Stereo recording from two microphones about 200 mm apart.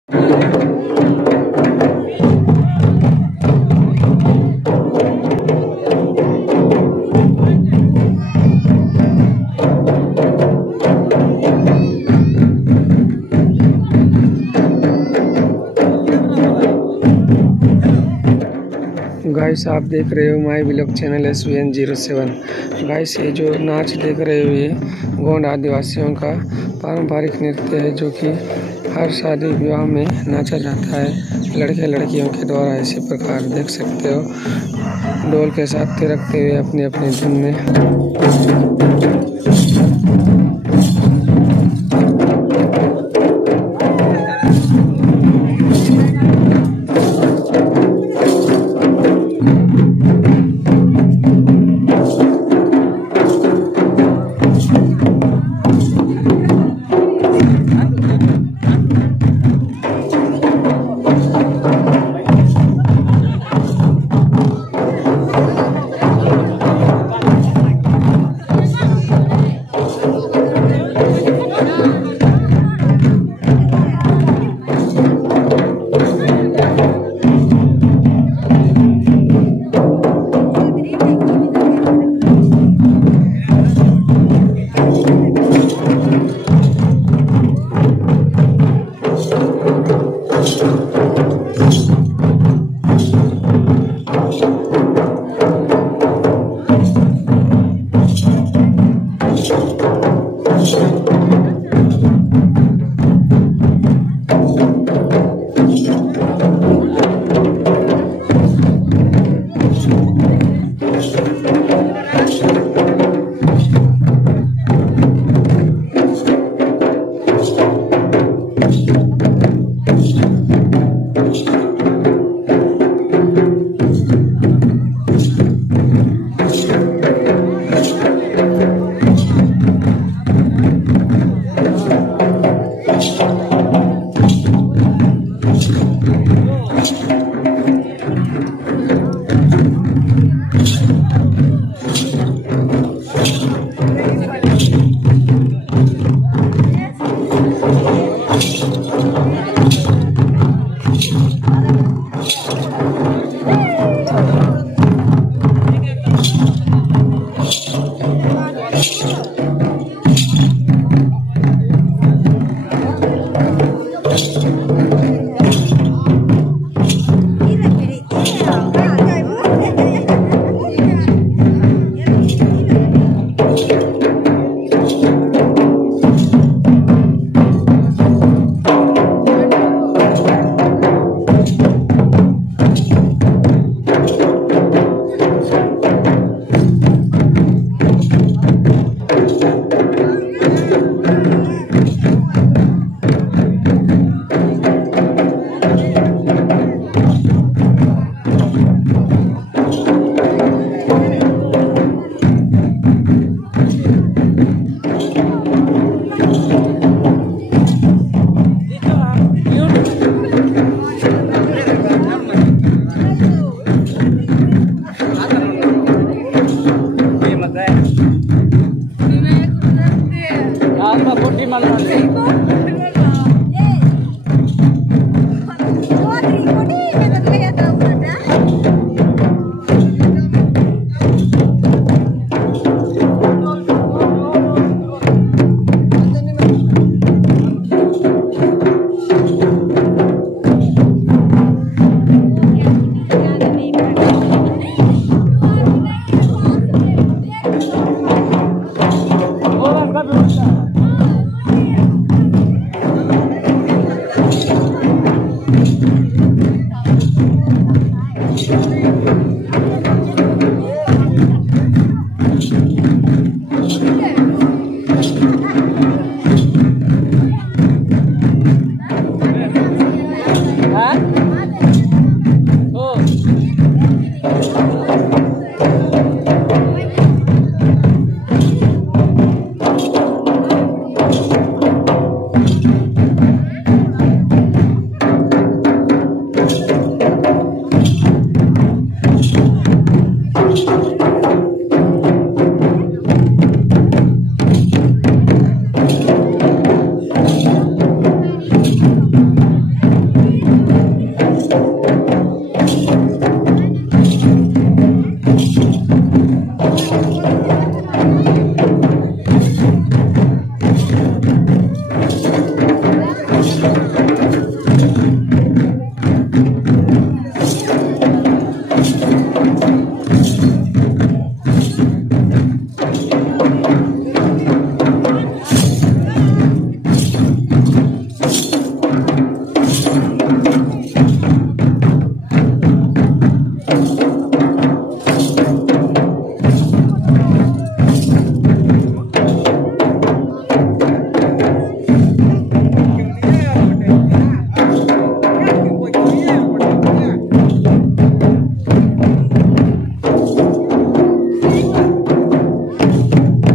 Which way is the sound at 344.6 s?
60° left (ahead or behind).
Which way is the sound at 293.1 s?
50° left (ahead or behind).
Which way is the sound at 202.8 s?
60° left (ahead or behind).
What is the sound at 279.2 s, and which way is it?
Music, 30° left (ahead or behind).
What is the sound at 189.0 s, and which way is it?
Music, 50° left (ahead or behind).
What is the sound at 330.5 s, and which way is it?
Music, 50° left (ahead or behind).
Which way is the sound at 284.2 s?
55° left (ahead or behind).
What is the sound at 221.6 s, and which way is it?
Chatter, 55° left (ahead or behind).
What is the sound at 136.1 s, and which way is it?
Music, 55° left (ahead or behind).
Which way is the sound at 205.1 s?
40° left (ahead or behind).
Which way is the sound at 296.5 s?
50° left (ahead or behind).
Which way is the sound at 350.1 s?
35° left (ahead or behind).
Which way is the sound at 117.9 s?
50° left (ahead or behind).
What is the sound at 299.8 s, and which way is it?
Music, 50° left (ahead or behind).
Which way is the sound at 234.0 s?
45° left (ahead or behind).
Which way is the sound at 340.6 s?
55° left (ahead or behind).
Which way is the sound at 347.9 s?
45° left (ahead or behind).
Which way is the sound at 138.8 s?
55° left (ahead or behind).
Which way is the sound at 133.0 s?
30° left (ahead or behind).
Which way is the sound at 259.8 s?
55° left (ahead or behind).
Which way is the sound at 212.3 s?
60° left (ahead or behind).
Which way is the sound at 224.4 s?
55° left (ahead or behind).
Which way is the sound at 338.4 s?
55° left (ahead or behind).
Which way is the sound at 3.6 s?
30° left (ahead or behind).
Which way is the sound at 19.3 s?
Centre (ahead or behind).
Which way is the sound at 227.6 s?
55° left (ahead or behind).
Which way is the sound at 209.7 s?
60° left (ahead or behind).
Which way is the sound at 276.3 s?
50° left (ahead or behind).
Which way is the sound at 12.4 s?
55° left (ahead or behind).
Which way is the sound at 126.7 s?
55° left (ahead or behind).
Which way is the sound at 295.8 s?
35° left (ahead or behind).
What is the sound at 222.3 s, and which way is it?
Music, 55° left (ahead or behind).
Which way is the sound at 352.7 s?
40° left (ahead or behind).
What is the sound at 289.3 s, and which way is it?
Music, 55° left (ahead or behind).